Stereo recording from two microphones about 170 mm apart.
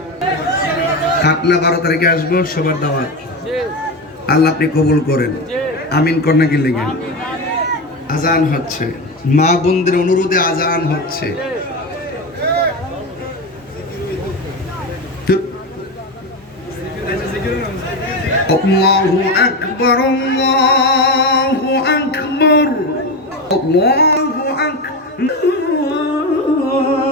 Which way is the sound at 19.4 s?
65° left (ahead or behind).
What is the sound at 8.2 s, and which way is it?
A man's voice, 55° left (ahead or behind).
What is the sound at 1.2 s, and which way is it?
A man's voice, 85° left.